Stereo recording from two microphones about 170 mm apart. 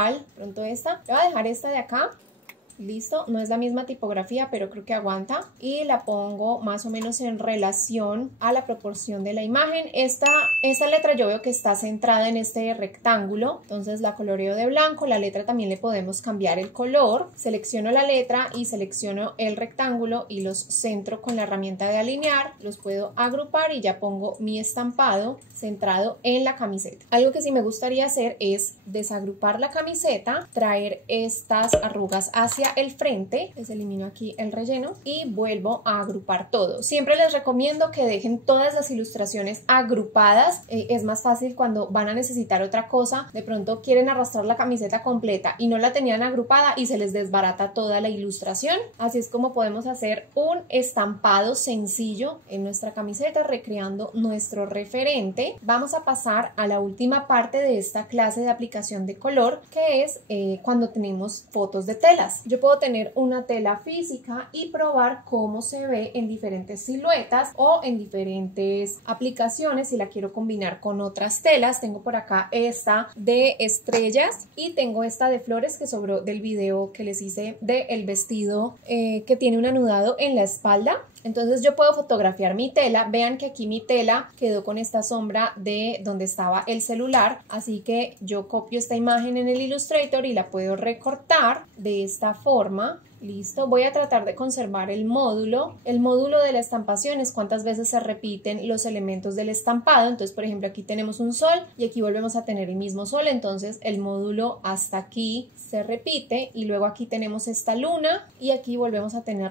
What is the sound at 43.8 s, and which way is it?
A woman's voice, 50° right (ahead or behind).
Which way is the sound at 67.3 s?
55° right (ahead or behind).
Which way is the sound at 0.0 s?
45° right (ahead or behind).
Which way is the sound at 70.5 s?
55° right (ahead or behind).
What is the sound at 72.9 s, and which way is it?
A woman's voice, 60° right (ahead or behind).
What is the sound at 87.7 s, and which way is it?
A woman's voice, 50° right (ahead or behind).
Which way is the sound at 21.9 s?
45° right (ahead or behind).